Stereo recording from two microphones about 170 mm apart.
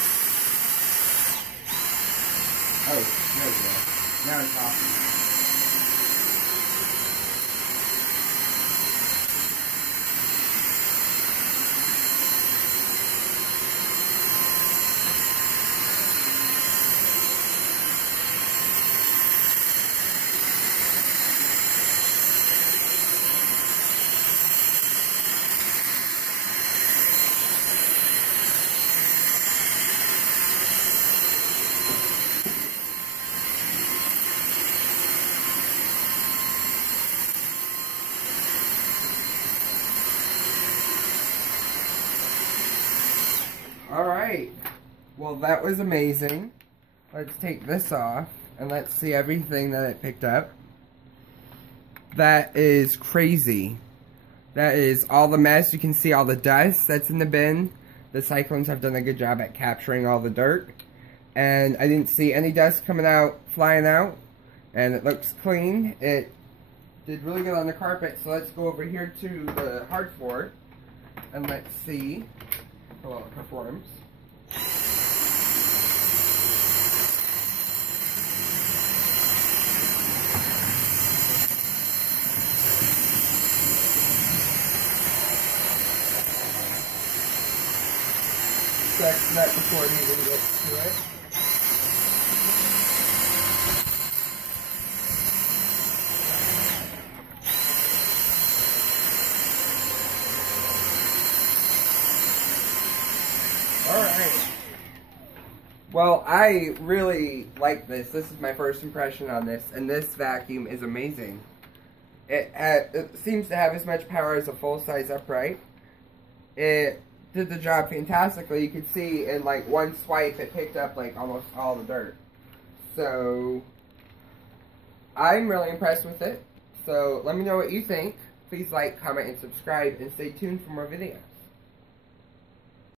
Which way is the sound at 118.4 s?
Centre (ahead or behind).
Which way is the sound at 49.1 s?
35° right (ahead or behind).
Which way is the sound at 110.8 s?
Centre (ahead or behind).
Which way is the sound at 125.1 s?
15° right (ahead or behind).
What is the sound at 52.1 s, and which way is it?
Speech, 65° right (ahead or behind).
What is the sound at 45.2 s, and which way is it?
Speech, 30° right (ahead or behind).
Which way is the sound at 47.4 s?
20° right (ahead or behind).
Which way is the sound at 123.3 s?
Centre (ahead or behind).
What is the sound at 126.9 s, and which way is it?
Speech, 25° right (ahead or behind).